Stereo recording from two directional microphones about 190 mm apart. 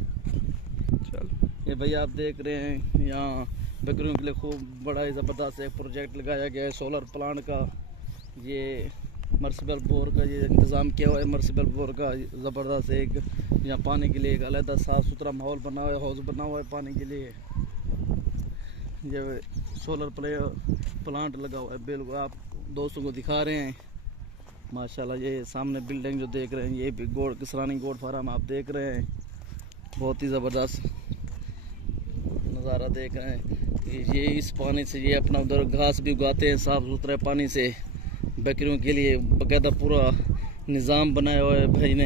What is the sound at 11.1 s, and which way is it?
Speech, 45° right (ahead or behind).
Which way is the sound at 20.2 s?
65° right (ahead or behind).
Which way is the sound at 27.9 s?
55° right (ahead or behind).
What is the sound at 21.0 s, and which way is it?
Speech, 65° right (ahead or behind).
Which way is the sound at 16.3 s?
45° right (ahead or behind).